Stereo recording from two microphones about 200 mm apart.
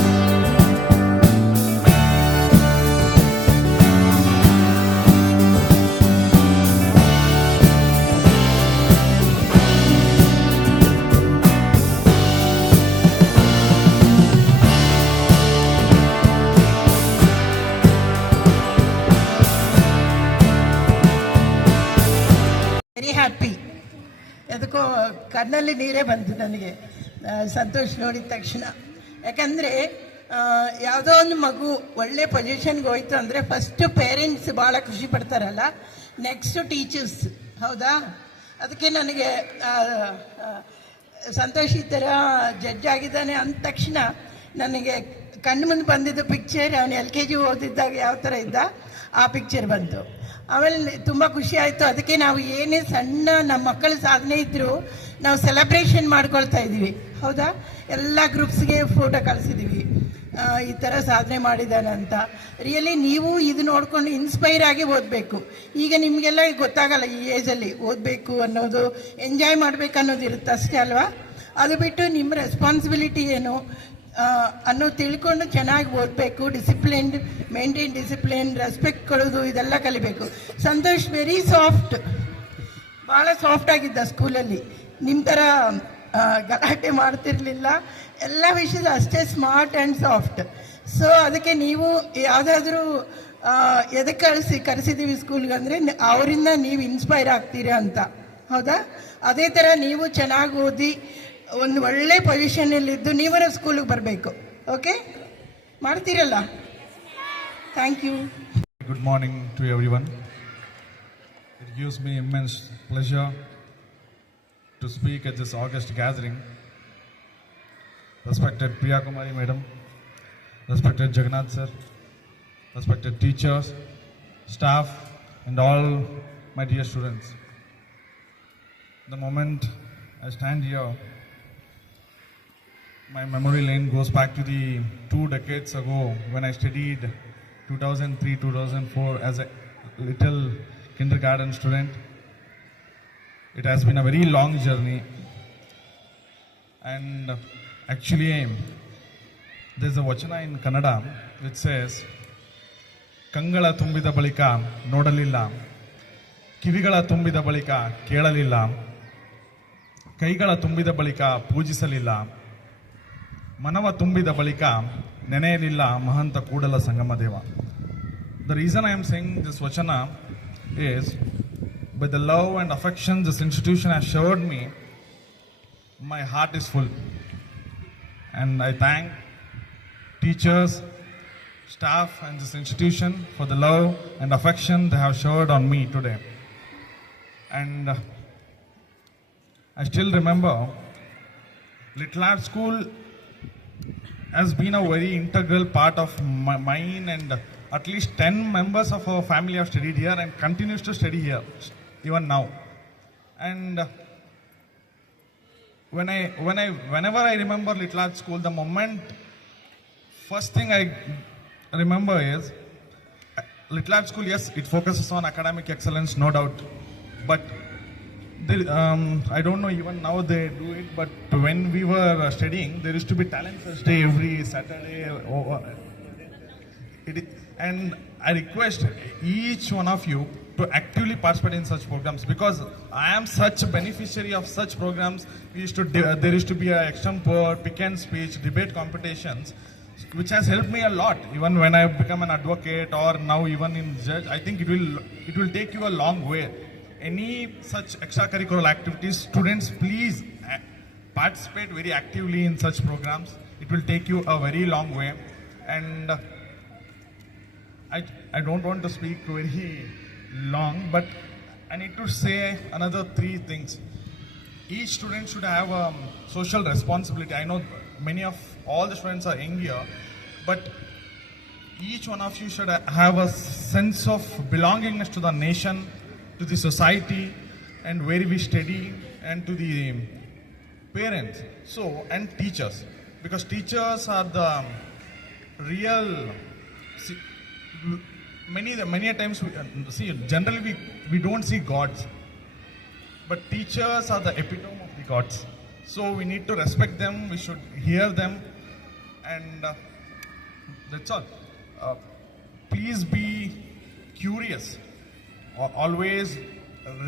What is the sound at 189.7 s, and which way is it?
A man's voice, 35° left (ahead or behind).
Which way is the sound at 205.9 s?
35° left (ahead or behind).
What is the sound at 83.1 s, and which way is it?
Speech, 35° left (ahead or behind).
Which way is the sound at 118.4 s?
35° left (ahead or behind).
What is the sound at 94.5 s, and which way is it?
A man's voice, 35° left (ahead or behind).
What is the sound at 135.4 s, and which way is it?
A man's voice, 60° left (ahead or behind).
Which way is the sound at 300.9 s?
35° left (ahead or behind).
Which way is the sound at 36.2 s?
60° left (ahead or behind).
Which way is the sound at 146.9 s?
35° left (ahead or behind).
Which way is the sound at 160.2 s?
35° left (ahead or behind).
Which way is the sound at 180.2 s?
35° left (ahead or behind).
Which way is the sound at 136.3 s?
35° left (ahead or behind).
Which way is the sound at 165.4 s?
35° left (ahead or behind).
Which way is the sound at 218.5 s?
35° left (ahead or behind).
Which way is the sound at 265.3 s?
35° left (ahead or behind).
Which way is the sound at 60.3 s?
35° left (ahead or behind).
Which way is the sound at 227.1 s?
40° left (ahead or behind).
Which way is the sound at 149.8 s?
35° left (ahead or behind).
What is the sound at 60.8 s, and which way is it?
A woman's voice, 35° left (ahead or behind).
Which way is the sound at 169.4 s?
35° left (ahead or behind).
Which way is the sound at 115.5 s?
35° left (ahead or behind).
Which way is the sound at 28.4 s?
60° left (ahead or behind).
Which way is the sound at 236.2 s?
35° left (ahead or behind).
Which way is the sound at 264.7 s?
65° left (ahead or behind).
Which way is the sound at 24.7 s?
35° left (ahead or behind).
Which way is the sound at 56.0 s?
35° left (ahead or behind).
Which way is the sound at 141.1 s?
40° left (ahead or behind).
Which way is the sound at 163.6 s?
35° left (ahead or behind).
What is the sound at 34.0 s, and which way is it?
A woman's voice, 60° left (ahead or behind).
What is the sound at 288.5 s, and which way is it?
A man's voice, 35° left (ahead or behind).